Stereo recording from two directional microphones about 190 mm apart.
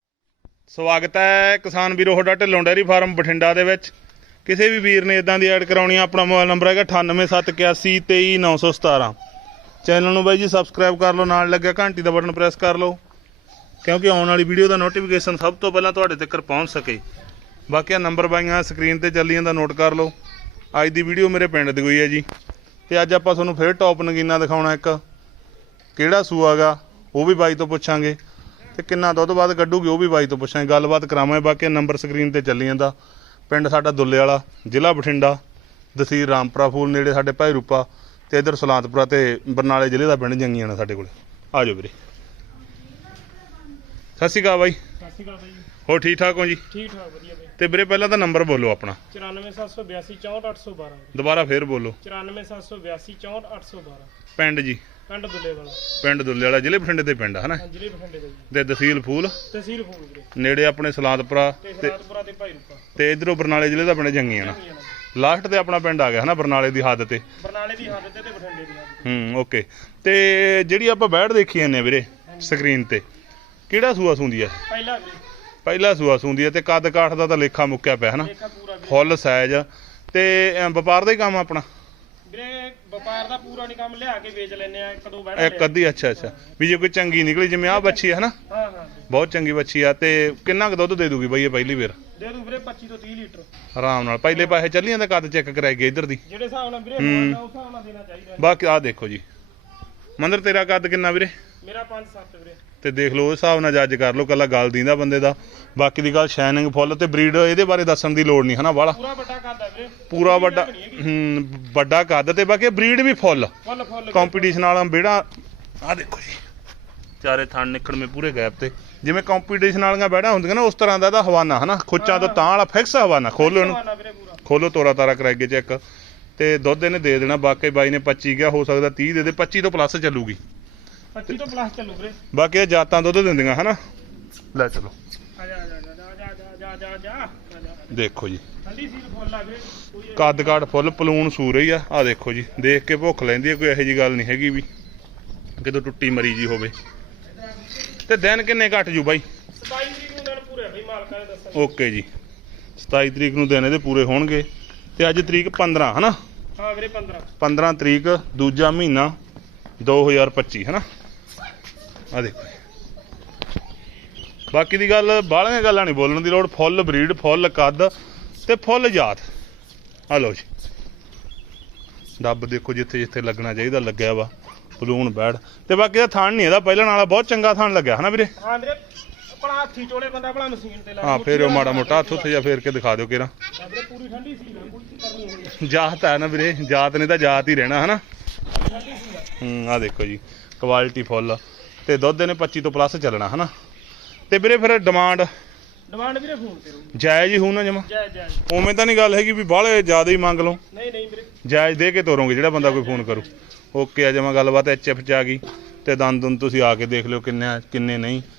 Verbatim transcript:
ਸਵਾਗਤ ਹੈ ਕਿਸਾਨ ਵੀਰੋ ਤੁਹਾਡਾ ਢਿੱਲੋਂ ਡੇਅਰੀ ਫਾਰਮ ਬਠਿੰਡਾ ਦੇ ਵਿੱਚ। ਕਿਸੇ ਵੀ ਵੀਰ ਨੇ ਇਦਾਂ ਦੀ ਐਡ ਕਰਾਉਣੀ ਆ, ਆਪਣਾ ਮੋਬਾਈਲ ਨੰਬਰ ਹੈਗਾ ਅਠਾਨਵੇਂ ਸੱਤ ਇਕਿਆਸੀ ਤੇਈ ਨੌ ਸੌ ਸਤਾਰਾਂ। ਚੈਨਲ ਨੂੰ ਬਾਈ ਜੀ ਸਬਸਕ੍ਰਾइब ਕਰ ਲਓ, ਨਾਲ ਲੱਗਿਆ ਘੰਟੀ ਦਾ ਬਟਨ ਪ੍ਰੈਸ ਕਰ ਲਓ, ਕਿਉਂਕਿ ਆਉਣ ਵਾਲੀ ਵੀਡੀਓ ਦਾ ਨੋਟੀਫਿਕੇਸ਼ਨ ਸਭ ਤੋਂ ਪਹਿਲਾਂ ਤੁਹਾਡੇ ਤੱਕ ਪਹੁੰਚ ਸਕੇ। ਬਾਕੀ ਨੰਬਰ ਬਾਈਆਂ ਸਕਰੀਨ ਤੇ ਚੱਲੀ ਜਾਂਦਾ, ਨੋਟ ਕਰ ਲਓ। ਅੱਜ ਦੀ ਵੀਡੀਓ ਮੇਰੇ ਪਿੰਡ ਦੀ ਹੋਈ ਹੈ ਜੀ, ਤੇ ਅੱਜ ਆਪਾਂ ਤੁਹਾਨੂੰ ਫਿਰ ਟੌਪ ਨਗੀਨਾ ਦਿਖਾਉਣਾ। ਇੱਕ ਕਿਹੜਾ ਸੂਆ ਗਾ ਉਹ ਵੀ ਬਾਈ ਤੋਂ ਪੁੱਛਾਂਗੇ, ਤੇ ਕਿੰਨਾ ਦੁੱਧ ਬਾਅਦ ਕੱਢੂਗੀ ਉਹ ਵੀ ਬਾਈ ਤੋਂ ਪੁੱਛਾਂਗੇ, ਗੱਲਬਾਤ ਕਰਾਵਾਂਗੇ। ਬਾਕੀ ਨੰਬਰ ਸਕਰੀਨ ਤੇ ਚੱਲੀ ਜਾਂਦਾ। ਪਿੰਡ ਸਾਡਾ ਦੁੱਲੇ ਵਾਲਾ, ਜ਼ਿਲ੍ਹਾ ਬਠਿੰਡਾ, ਤਹਿਸੀਲ ਰਾਮਪੁਰਾ ਫੂਲ ਨੇੜੇ ਸਾਡੇ ਭਾਈ ਰੂਪਾ, ਤੇ ਇੱਧਰ ਸੁਲਾਂਤਪੁਰਾ ਤੇ ਬਰਨਾਲੇ ਜ਼ਿਲ੍ਹੇ ਦਾ ਪਿੰਡ ਜੰਗੀਆਂ ਨੇ ਸਾਡੇ ਕੋਲ। ਆ ਜਾਓ ਵੀਰੇ। ਸਤਿ ਸ਼੍ਰੀ ਅਕਾਲ ਬਾਈ। ਸਤਿ ਸ਼੍ਰੀ ਅਕਾਲ ਬਾਈ। ਹੋਰ ਠੀਕ ਠਾਕ ਹੋ ਜੀ? ਠੀਕ ਠਾਕ ਵਧੀਆ ਬਾਈ। ਤੇ ਵੀਰੇ ਪਹਿਲਾਂ ਤਾਂ ਨੰਬਰ ਬੋਲੋ ਆਪਣਾ। ਚੁਰਾਨਵੇਂ ਸੱਤ ਸੌ ਬਿਆਸੀ ਚੌਂਹਠ ਅੱਠ ਸੌ ਬਾਰਾਂ। ਦੁਬਾਰਾ ਫੇਰ ਬੋਲੋ। ਚੁਰਾਨਵੇਂ ਸੱਤ ਸੌ ਬਿਆਸੀ ਚੌਂਹਠ ਅੱਠ ਸੌ ਬਾਰਾਂ। ਪਿੰਡ ਜੀ? ਪਿੰਡ ਦੁੱਲੇ ਵਾਲਾ। ਪਿੰਡ ਦੁੱਲੇ ਵਾਲਾ, ਜ਼ਿਲ੍ਹੇ ਬਠਿੰਡੇ ਦੇ ਪਿੰਡ ਹੈ ਨਾ? ਜ਼ਿਲ੍ਹੇ ਬਠਿੰਡੇ ਦਾ ਜੀ। ਤੇ ਤਹਿਸੀਲ ਫੂਲ? ਤਹਿਸੀਲ ਫੂਲ ਵੀਰੇ। ਨੇੜੇ ਆਪਣੇ ਸੁਲਾਂਤਪੁਰਾ ਤੇ ਸੁਲਾਂਤਪੁਰਾ ਤੇ ਭਾਈ ਰੂਪਾ, ਤੇ ਇਧਰੋਂ ਬਰਨਾਲੇ ਜ਼ਿਲ੍ਹੇ ਦਾ ਪਿੰਡ ਜੰਗੀਆਂ ਨਾ। ਲਾਸਟ ਤੇ ਆਪਣਾ ਪਿੰਡ ਆ ਗਿਆ ਹੈ ਨਾ, ਬਰਨਾਲੇ ਦੀ ਹੱਦ ਤੇ। ਬਰਨਾਲੇ ਦੀ ਹੱਦ ਤੇ ਤੇ ਬਠਿੰਡੇ ਦੀ ਹੱਦ ਤੇ। ਹੂੰ ਓਕੇ। ਤੇ ਜਿਹੜੀ ਆਪਾਂ ਬੈਠ ਦੇਖੀ ਜਾਂਦੇ ਵੀਰੇ ਸਕਰੀਨ ਤੇ, ਕਿਹੜਾ ਸੂਆ ਸੂੰਦੀ ਆ? ਪਹਿਲਾ ਵੀਰੇ। ਪਹਿਲਾ ਸੂਆ ਸੂੰਦੀ ਆ, ਤੇ ਕੱਦ ਕਾਠ ਦਾ ਤਾਂ ਲੇਖਾ ਮੁੱਕਿਆ ਪਿਆ ਹੈ ਨਾ, ਫੁੱਲ ਸਾਈਜ਼। ਤੇ ਵਪਾਰ ਦਾ ਹੀ ਕੰਮ ਆਪਣਾ ਵੀਰੇ? ਵਪਾਰ ਦਾ ਪੂਰਾ ਨਹੀਂ ਕੰਮ, ਲਿਆ ਕੇ ਵੇਚ ਲੈਨੇ ਆ ਇੱਕ ਦੋ ਬੈਠ ਇੱਕ ਅੱਧੀ। ਅੱਛਾ ਅੱਛਾ, ਵੀ ਜੇ ਕੋਈ ਚੰਗੀ ਨਿਕਲੀ, ਜਿਵੇਂ ਆਹ ਬੱਚੀ ਹੈ ਨਾ? ਹਾਂ ਹਾਂ, ਬਹੁਤ ਚੰਗੀ ਬੱਚੀ ਆ। ਤੇ ਕਿੰਨਾ ਕੁ ਦੁੱਧ ਦੇ ਦੂਗੀ ਬਾਈ ਇਹ ਪਹਿਲੀ ਵਾਰ? ਦੇ ਦੂ ਵੀਰੇ ਪੱਚੀ ਤੋਂ ਤੀਹ ਲੀਟਰ ਆਰਾਮ ਨਾਲ। ਪਹਿਲੇ ਪਾਸੇ ਚੱਲੀ ਜਾਂਦਾ, ਕੱਦ ਚੈੱਕ ਕਰਾਈ ਗਏ ਇੱਧਰ ਦੀ ਜਿਹੜੇ ਹਿਸਾਬ ਨਾਲ ਵੀਰੇ ਉਸ ਹਿਸਾਬ ਨਾਲ ਦੇਣਾ ਚਾਹੀਦਾ। ਬਾਕੀ ਆਹ ਦੇਖੋ ਜੀ ਮੰਦਰ, ਤੇਰਾ ਕੱਦ ਕਿੰਨਾ ਵੀਰੇ? ਮੇਰਾ ਪੰਜ ਸੱਤ ਵੀਰੇ। ਤੇ ਦੇਖ ਲਓ, ਉਸ ਹਿਸਾਬ ਨਾਲ ਜੱਜ ਕਰ ਲਓ, ਕੱਲਾ ਗੱਲ ਦੀਂਦਾ ਬੰਦੇ ਦਾ। ਬਾਕੀ ਦੀ ਗੱਲ ਸ਼ਾਈਨਿੰਗ ਫੁੱਲ। ਤੇ ਬਰੀਡ ਇਹਦੇ ਬਾਰੇ ਦੱਸਣ ਦੀ ਲੋੜ ਨਹੀਂ ਹੈ ਨਾ ਵਾਲਾ? ਪੂਰਾ ਵੱਡਾ ਕੱਦ ਹੈ ਵੀਰੇ, ਪੂਰਾ ਵੱਡਾ। ਹੂੰ ਵੱਡਾ ਕੱਦ, ਤੇ ਬਾਕੀ ਬਰੀਡ ਵੀ ਫੁੱਲ ਕੰਪੀਟੀਸ਼ਨ ਵਾਲਾ ਬੇੜਾ। ਆਹ ਦੇਖੋ ਜੀ ਚਾਰੇ ਥਣ ਨਿਕਲਵੇਂ ਪੂਰੇ ਗੈਪ ਤੇ, ਜਿਵੇਂ ਕੰਪੀਟੀਸ਼ਨ ਵਾਲੀਆਂ ਬੈੜਾ ਹੁੰਦੀਆਂ ਨਾ ਉਸ ਤਰ੍ਹਾਂ ਦਾ ਇਹਦਾ ਹਵਾਨਾ ਹੈ ਨਾ। ਖੁੱਚਾਂ ਤੋਂ ਤਾਂ ਵਾਲਾ ਫਿਕਸ ਹਵਾਨਾ। ਖੋਲੋ ਇਹਨੂੰ, ਖੋਲੋ ਤੋਰਾ ਤਾਰਾ ਕਰਾਈਏ ਚੈੱਕ। ਤੇ ਦੁੱਧ ਇਹਨੇ ਦੇ ਦੇਣਾ। ਬਾਕੀ ਬਾਈ ਨੇ ਪੱਚੀ ਕਿਹਾ, ਹੋ ਸਕਦਾ ਤੀਹ ਦੇ ਦੇ। ਪੱਚੀ ਤੋਂ ਪਲੱਸ ਚੱਲੂਗੀ, ਪੱਚੀ ਤੋਂ ਪਲੱਸ ਚੱਲੂ ਵੀਰੇ। ਬਾਕੀ ਇਹ ਜਾਤਾਂ ਦੁੱਧ ਦਿੰਦੀਆਂ ਹੈ ਨਾ। ਲੈ ਚਲੋ ਦੇਖੋ ਜੀ, ਕੱਦ ਕਾਠ ਫੁੱਲ, ਪਲੂਣ ਸੂ ਰਹੀ ਆ। ਆਹ ਦੇਖੋ ਜੀ, ਦੇਖ ਕੇ ਭੁੱਖ ਲੈਂਦੀ ਹੈ, ਕੋਈ ਇਹੋ ਜਿਹੀ ਗੱਲ ਨਹੀਂ ਹੈਗੀ ਵੀ ਕਿਤੋਂ ਟੁੱਟੀ ਮਰੀ ਜੀ ਹੋਵੇ। ਤੇ ਦਿਨ ਕਿੰਨੇ ਘੱਟ ਜੂ ਬਾਈ? ਸਤਾਈ ਤਰੀਕ ਨੂੰ ਦਿਨ ਪੂਰੇ ਬਈ ਮਾਲਕਾਂ ਨੇ ਦੱਸਿਆ। ਓਕੇ ਜੀ, ਸਤਾਈ ਤਰੀਕ ਨੂੰ ਦਿਨ ਇਹਦੇ ਪੂਰੇ ਹੋਣਗੇ। ਤੇ ਅੱਜ ਤਰੀਕ ਪੰਦਰਾਂ ਹੈ ਨਾ? ਹਾਂ ਵੀਰੇ ਪੰਦਰਾਂ। ਪੰਦਰਾਂ ਤਰੀਕ ਦੂਜਾ ਮਹੀਨਾ ਦੋ ਹਜ਼ਾਰ ਪੱਚੀ ਹੈ ਨਾ। ਆ ਦੇਖੋ, ਬਾਕੀ ਦੀ ਗੱਲ ਬਾਹਲੀਆਂ ਗੱਲਾਂ ਨਹੀਂ ਬੋਲਣ ਦੀ ਲੋੜ। ਫੁੱਲ ਬਰੀਡ, ਫੁੱਲ ਕੱਦ, ਤੇ ਫੁੱਲ ਜਾਤ। ਆ ਲਓ ਜੀ, ਡੱਬ ਦੇਖੋ ਜਿੱਥੇ ਜਿੱਥੇ ਲੱਗਣਾ ਚਾਹੀਦਾ ਲੱਗਿਆ ਵਾ, ਪਲੂਣ ਬੈੜ। ਤੇ ਬਾਕੀ ਦਾ ਥਣ ਨਹੀਂ ਇਹਦਾ ਪਹਿਲਾਂ ਨਾਲਾ ਬਹੁਤ ਚੰਗਾ ਥਣ ਲੱਗਿਆ ਹੈ ਨਾ ਵੀਰੇ? ਹਾਂ ਵੀਰੇ, ਆਪਣਾ ਹੱਥੀ ਚੋਲੇ ਬੰਦਾ ਆਪਣਾ ਮਸ਼ੀਨ ਤੇ ਲਾ। ਹਾਂ ਫੇਰ ਉਹ ਮਾੜਾ ਮੋਟਾ ਹੱਥ ਉੱਥੇ ਜਾਂ ਫੇਰ ਕੇ ਦਿਖਾ ਦਿਓ ਕਿਹੜਾ। ਪੂਰੀ ਠੰਡੀ ਸੀ ਨਾ, ਕੋਈ ਕਰਨੀ ਹੋਈ ਜਾਤ ਹੈ ਨਾ ਵੀਰੇ, ਜਾਤ ਨੇ ਤਾਂ ਜਾਤ ਹੀ ਰਹਿਣਾ ਹੈ ਨਾ। ਹੂੰ ਆਹ ਦੇਖੋ ਜੀ, ਕੁਆਲਿਟੀ ਫੁੱਲ। ਤੇ ਦੁੱਧ ਇਹਨੇ ਪੱਚੀ ਤੋਂ ਪਲੱਸ ਚੱਲਣਾ ਹੈ ਨਾ। ਤੇ ਵੀਰੇ ਫਿਰ ਡਿਮਾਂਡ? ਡਿਮਾਂਡ ਵੀਰੇ ਫੋਨ ਤੇ ਜਾਇਜ਼ ਹੀ ਹੋਊ ਨਾ ਜਮਾ? ਜਾਇਜ਼ ਜਾਇਜ਼। ਉਵੇਂ ਤਾਂ ਨਹੀਂ ਗੱਲ ਹੈਗੀ ਵੀ ਬਾਹਲੇ ਜ਼ਿਆਦਾ ਹੀ ਮੰਗ ਲਓ? ਨਹੀਂ ਨਹੀਂ ਵੀਰੇ, ਜਾਇਜ਼ ਦੇ ਕੇ ਤੋਰੋਗੇ ਜਿਹੜਾ ਬੰਦਾ ਕੋਈ ਫੋਨ ਕਰੂ। ਓਕੇ ਆ ਜਮਾ ਗੱਲਬਾਤ ਐਚ ਐਫ 'ਚ ਆ ਗਈ। ਤੇ ਦੰਦ ਦੁੰਦ ਤੁਸੀਂ ਆ ਕੇ ਦੇਖ ਲਿਓ ਕਿੰਨੇ ਕਿੰਨੇ ਨਹੀਂ।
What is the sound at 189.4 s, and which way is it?
A man's voice, centre (ahead or behind).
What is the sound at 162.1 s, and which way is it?
Speech, centre (ahead or behind).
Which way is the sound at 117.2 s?
15° right (ahead or behind).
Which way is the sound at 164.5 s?
5° left (ahead or behind).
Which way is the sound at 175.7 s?
5° left (ahead or behind).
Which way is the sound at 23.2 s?
Centre (ahead or behind).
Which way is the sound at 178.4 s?
30° left (ahead or behind).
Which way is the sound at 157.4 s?
10° left (ahead or behind).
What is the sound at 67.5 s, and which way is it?
A man's voice, 30° left (ahead or behind).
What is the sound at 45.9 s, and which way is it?
Speech, 5° left (ahead or behind).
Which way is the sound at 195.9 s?
30° left (ahead or behind).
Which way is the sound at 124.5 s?
Centre (ahead or behind).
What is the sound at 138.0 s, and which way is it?
A man's voice, 10° left (ahead or behind).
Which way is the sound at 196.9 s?
5° left (ahead or behind).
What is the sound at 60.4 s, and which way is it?
A man's voice, 5° left (ahead or behind).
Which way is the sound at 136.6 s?
40° left (ahead or behind).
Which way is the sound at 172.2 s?
Centre (ahead or behind).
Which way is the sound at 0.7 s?
5° left (ahead or behind).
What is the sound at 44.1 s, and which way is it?
Speech, 5° left (ahead or behind).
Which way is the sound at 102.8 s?
Centre (ahead or behind).